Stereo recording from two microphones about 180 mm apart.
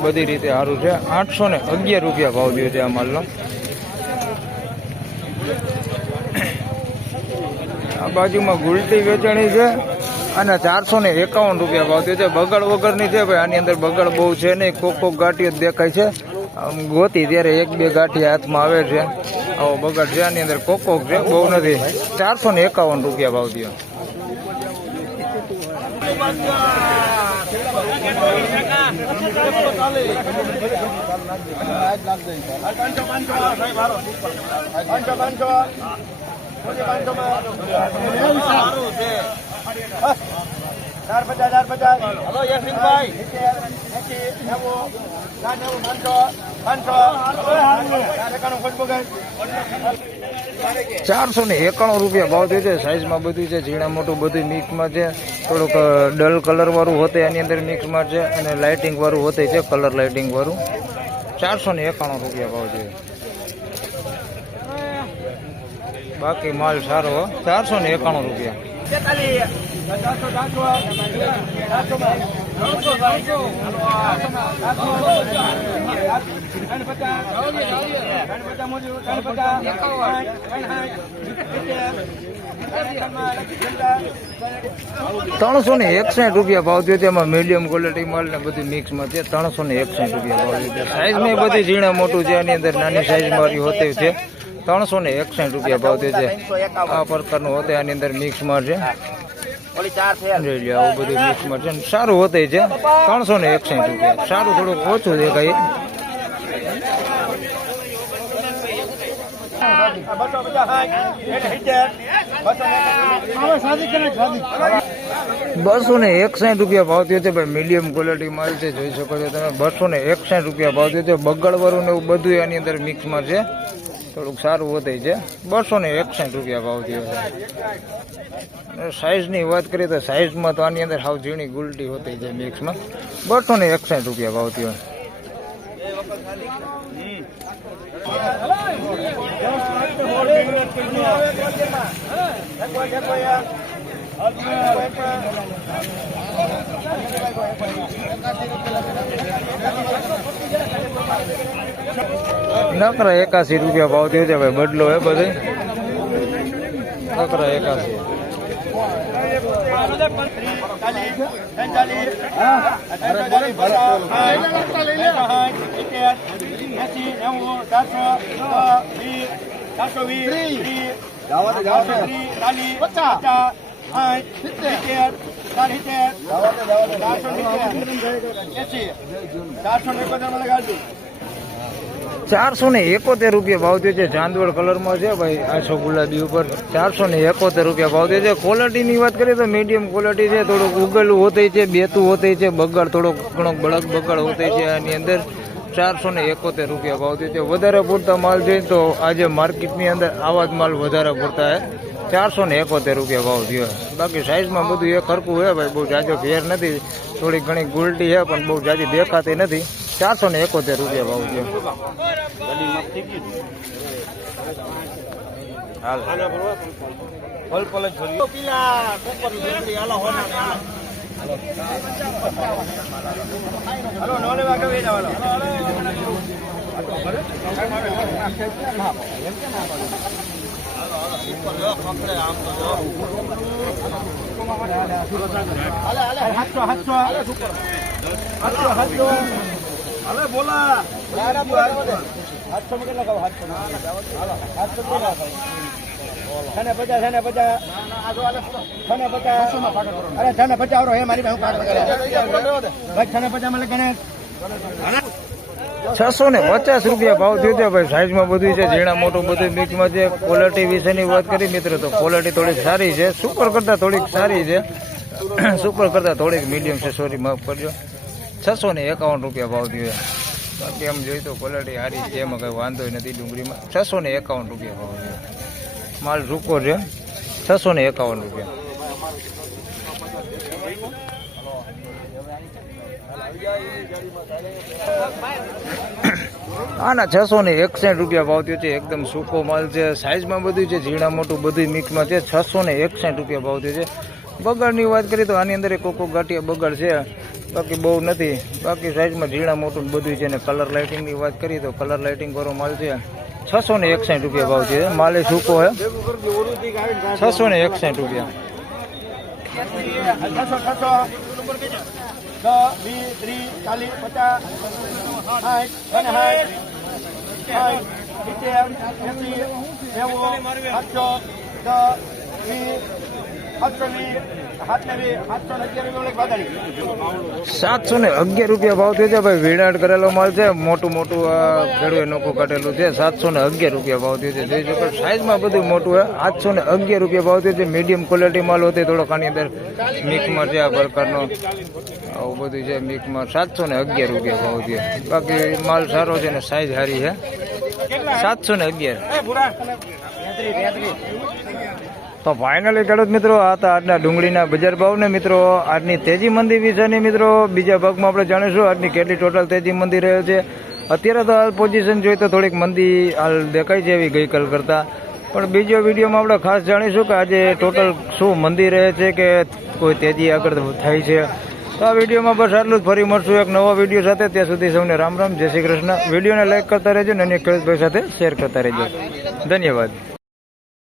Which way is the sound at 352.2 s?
10° right (ahead or behind).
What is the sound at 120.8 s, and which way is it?
A man's voice, 30° right (ahead or behind).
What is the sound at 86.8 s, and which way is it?
Speech, 10° right (ahead or behind).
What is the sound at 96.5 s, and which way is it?
Speech, 15° right (ahead or behind).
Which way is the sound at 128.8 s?
Centre (ahead or behind).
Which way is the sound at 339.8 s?
55° right (ahead or behind).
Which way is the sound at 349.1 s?
15° left (ahead or behind).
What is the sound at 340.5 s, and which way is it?
Speech, 5° right (ahead or behind).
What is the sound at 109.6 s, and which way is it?
Snake, 45° left (ahead or behind).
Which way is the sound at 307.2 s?
Centre (ahead or behind).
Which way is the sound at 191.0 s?
5° right (ahead or behind).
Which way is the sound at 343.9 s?
65° right (ahead or behind).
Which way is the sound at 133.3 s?
15° right (ahead or behind).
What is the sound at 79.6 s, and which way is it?
Speech, 50° right (ahead or behind).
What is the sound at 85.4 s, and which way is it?
Speech, 20° right (ahead or behind).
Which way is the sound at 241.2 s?
10° left (ahead or behind).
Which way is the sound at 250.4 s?
20° right (ahead or behind).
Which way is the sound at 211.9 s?
65° right (ahead or behind).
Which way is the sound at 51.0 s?
10° right (ahead or behind).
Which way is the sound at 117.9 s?
Centre (ahead or behind).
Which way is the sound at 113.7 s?
15° right (ahead or behind).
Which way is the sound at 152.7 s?
20° right (ahead or behind).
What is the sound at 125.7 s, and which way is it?
Speech, centre (ahead or behind).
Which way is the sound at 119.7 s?
5° right (ahead or behind).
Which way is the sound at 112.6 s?
45° left (ahead or behind).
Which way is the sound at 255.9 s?
15° right (ahead or behind).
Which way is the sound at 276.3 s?
5° right (ahead or behind).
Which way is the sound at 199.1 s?
5° right (ahead or behind).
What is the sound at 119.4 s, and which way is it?
Speech, 10° left (ahead or behind).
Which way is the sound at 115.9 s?
15° right (ahead or behind).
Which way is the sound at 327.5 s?
20° right (ahead or behind).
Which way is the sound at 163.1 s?
5° right (ahead or behind).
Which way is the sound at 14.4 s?
10° right (ahead or behind).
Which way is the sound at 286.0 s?
15° right (ahead or behind).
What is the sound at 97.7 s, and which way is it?
Speech, centre (ahead or behind).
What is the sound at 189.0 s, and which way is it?
Speech, 5° right (ahead or behind).